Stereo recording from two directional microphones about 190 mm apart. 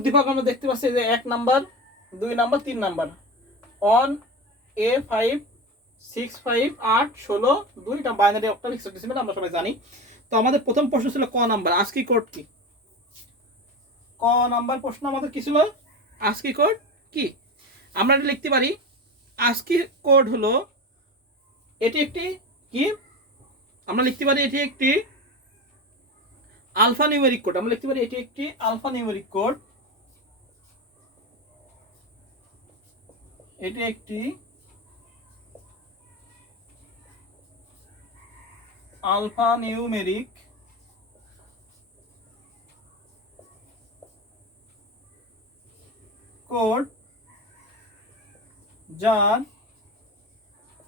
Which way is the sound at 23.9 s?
50° right (ahead or behind).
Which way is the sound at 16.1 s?
50° right (ahead or behind).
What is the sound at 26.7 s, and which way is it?
Speech, 50° right (ahead or behind).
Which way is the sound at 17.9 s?
55° right (ahead or behind).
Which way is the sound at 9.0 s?
30° right (ahead or behind).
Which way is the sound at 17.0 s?
50° right (ahead or behind).